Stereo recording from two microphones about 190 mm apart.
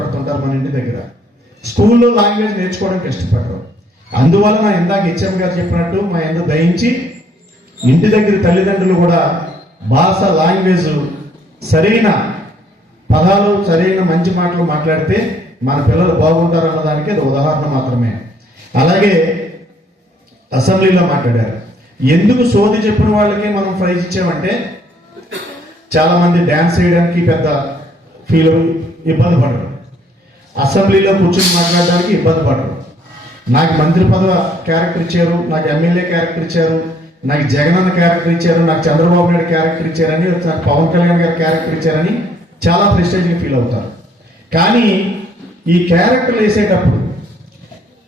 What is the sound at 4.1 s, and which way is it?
A man's voice, 55° right (ahead or behind).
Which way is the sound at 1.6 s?
50° right (ahead or behind).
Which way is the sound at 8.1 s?
55° right (ahead or behind).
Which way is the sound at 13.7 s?
55° right (ahead or behind).